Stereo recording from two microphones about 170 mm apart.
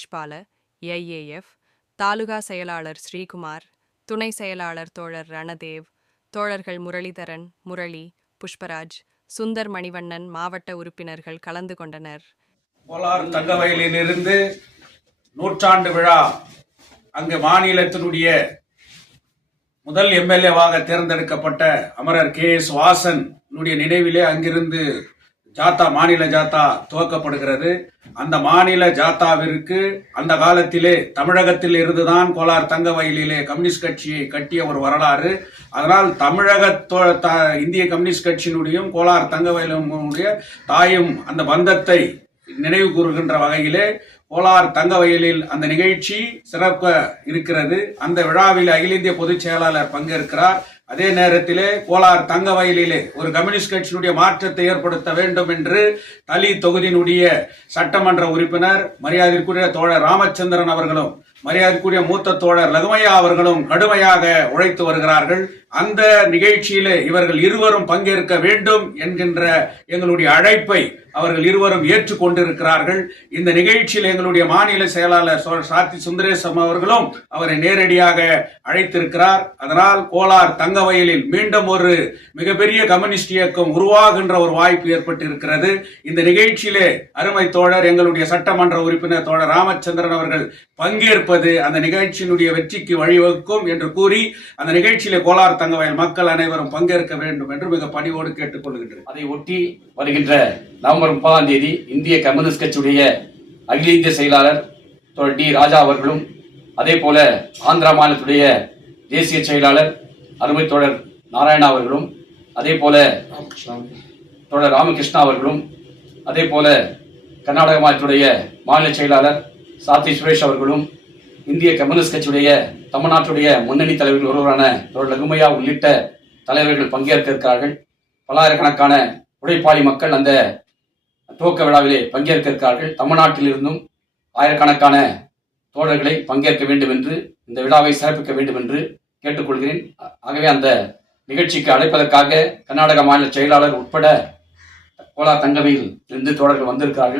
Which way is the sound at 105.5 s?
Centre (ahead or behind).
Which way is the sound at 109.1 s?
30° right (ahead or behind).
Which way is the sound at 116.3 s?
25° right (ahead or behind).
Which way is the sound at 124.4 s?
25° right (ahead or behind).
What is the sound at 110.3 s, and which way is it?
A man's voice, centre (ahead or behind).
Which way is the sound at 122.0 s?
Centre (ahead or behind).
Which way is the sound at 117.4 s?
Centre (ahead or behind).